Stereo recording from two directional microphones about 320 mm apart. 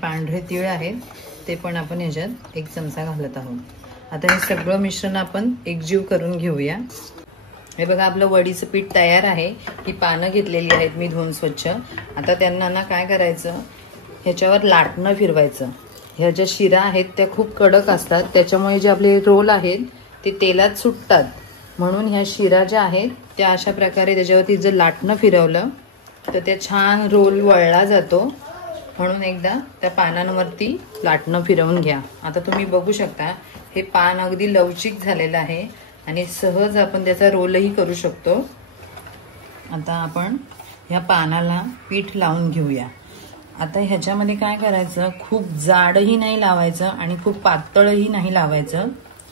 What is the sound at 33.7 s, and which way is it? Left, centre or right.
Speech, left.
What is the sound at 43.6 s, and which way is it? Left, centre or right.
A woman's voice, right.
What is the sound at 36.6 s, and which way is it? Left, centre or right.
Speech, left.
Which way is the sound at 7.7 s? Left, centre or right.
Left.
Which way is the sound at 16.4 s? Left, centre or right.
Centre.